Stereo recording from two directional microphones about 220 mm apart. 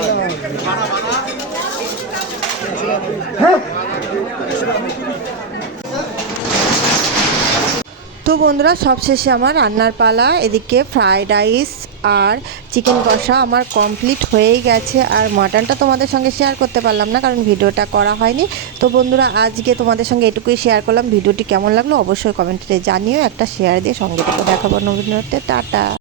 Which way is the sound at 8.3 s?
40° right (ahead or behind).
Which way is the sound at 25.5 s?
55° right (ahead or behind).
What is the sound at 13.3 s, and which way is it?
Speech, 50° right (ahead or behind).